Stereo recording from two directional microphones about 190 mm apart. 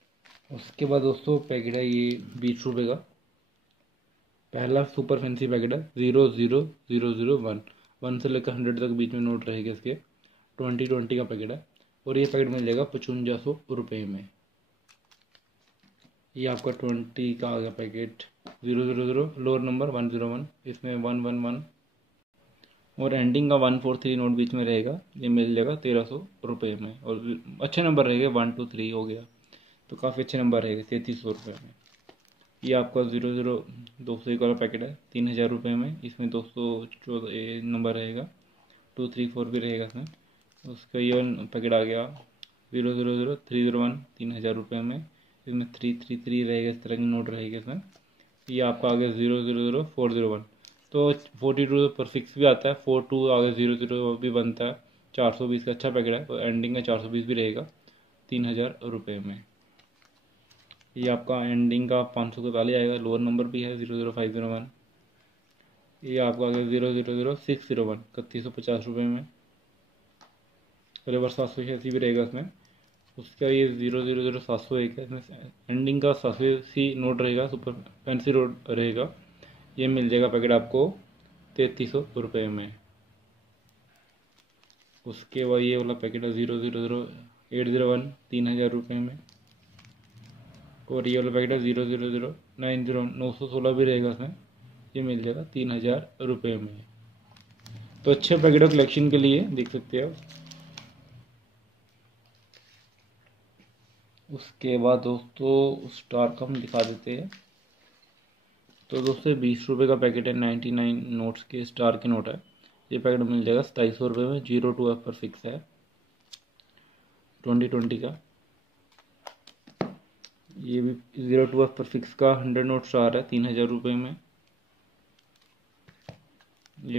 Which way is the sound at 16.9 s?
35° right (ahead or behind).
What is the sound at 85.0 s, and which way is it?
Speech, 35° right (ahead or behind).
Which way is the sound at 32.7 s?
35° right (ahead or behind).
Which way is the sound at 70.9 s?
35° right (ahead or behind).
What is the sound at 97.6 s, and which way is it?
Speech, 30° right (ahead or behind).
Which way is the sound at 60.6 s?
35° right (ahead or behind).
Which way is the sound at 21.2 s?
35° right (ahead or behind).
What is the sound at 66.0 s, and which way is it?
Speech, 35° right (ahead or behind).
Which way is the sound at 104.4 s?
30° right (ahead or behind).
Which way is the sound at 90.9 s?
35° right (ahead or behind).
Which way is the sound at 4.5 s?
35° right (ahead or behind).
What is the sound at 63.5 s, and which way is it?
Speech, 35° right (ahead or behind).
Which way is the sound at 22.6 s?
35° right (ahead or behind).